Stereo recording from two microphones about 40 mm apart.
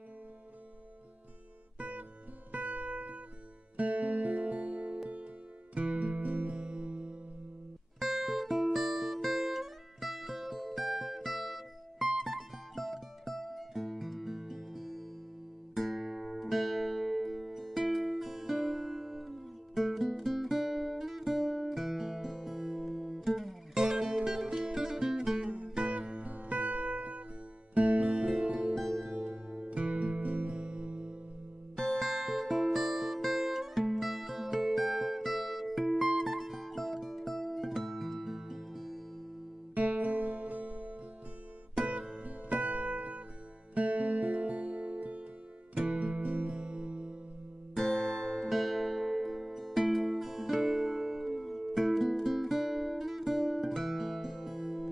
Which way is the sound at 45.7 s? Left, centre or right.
Centre.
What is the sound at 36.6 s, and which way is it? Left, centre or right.
Music, centre.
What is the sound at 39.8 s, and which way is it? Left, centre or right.
Music, right.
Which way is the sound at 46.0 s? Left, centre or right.
Right.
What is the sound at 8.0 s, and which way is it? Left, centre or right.
Music, centre.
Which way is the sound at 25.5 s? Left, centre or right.
Right.